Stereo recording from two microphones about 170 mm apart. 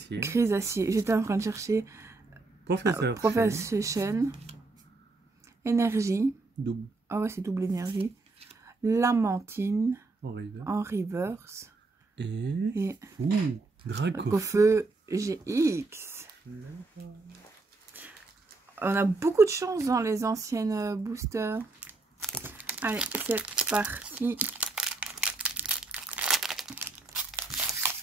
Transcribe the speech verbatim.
Grisacier. J'étais en train de chercher Professeur, Professeur Chen. Énergie. Double. Ah ouais, c'est double énergie. Lamantine. En reverse. En reverse. Et, Et... Ouh, Dracofeu G X. On a beaucoup de chance dans les anciennes boosters. Allez, c'est parti.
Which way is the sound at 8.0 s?
35° right (ahead or behind).